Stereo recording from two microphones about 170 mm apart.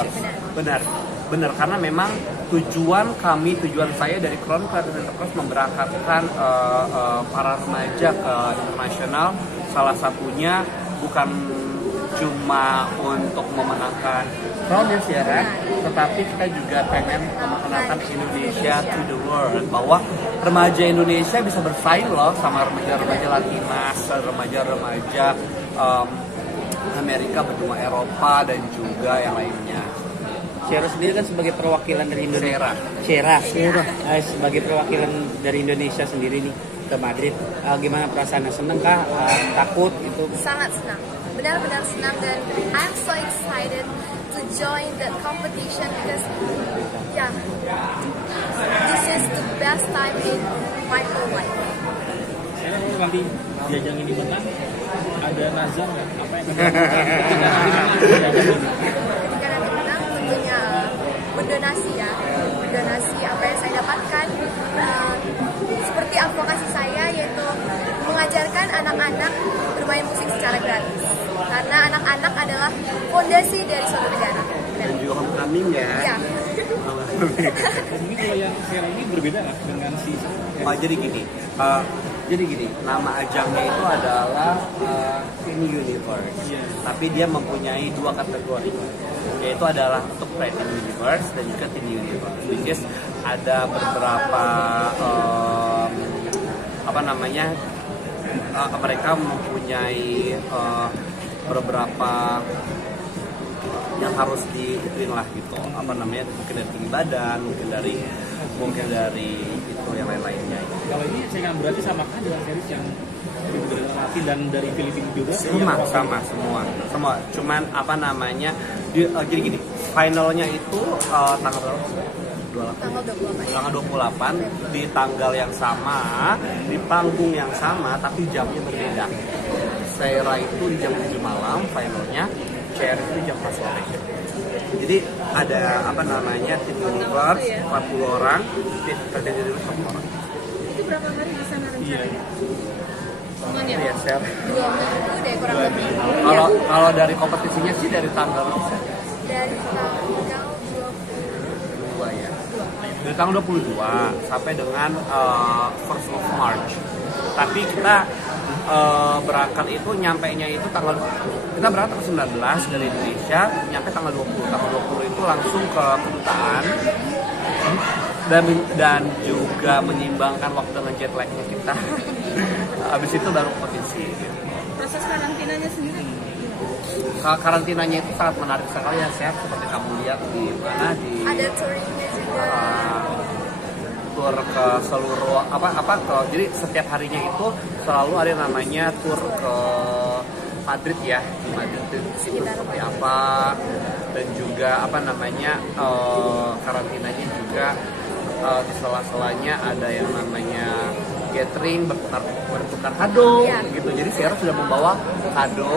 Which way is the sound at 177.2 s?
5° left (ahead or behind).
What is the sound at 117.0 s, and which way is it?
Speech, 10° left (ahead or behind).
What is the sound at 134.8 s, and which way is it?
Speech, 15° left (ahead or behind).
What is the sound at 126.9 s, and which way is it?
Speech, 15° left (ahead or behind).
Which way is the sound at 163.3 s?
10° left (ahead or behind).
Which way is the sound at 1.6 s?
10° left (ahead or behind).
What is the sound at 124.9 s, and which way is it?
Speech, 10° left (ahead or behind).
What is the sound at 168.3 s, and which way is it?
A man's voice, 10° left (ahead or behind).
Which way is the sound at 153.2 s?
5° left (ahead or behind).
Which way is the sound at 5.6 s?
10° left (ahead or behind).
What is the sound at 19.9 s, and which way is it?
A man's voice, 10° left (ahead or behind).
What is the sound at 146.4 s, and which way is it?
Speech, 10° left (ahead or behind).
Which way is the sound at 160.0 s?
10° left (ahead or behind).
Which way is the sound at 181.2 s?
15° right (ahead or behind).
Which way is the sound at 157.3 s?
10° left (ahead or behind).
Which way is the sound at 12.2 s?
10° left (ahead or behind).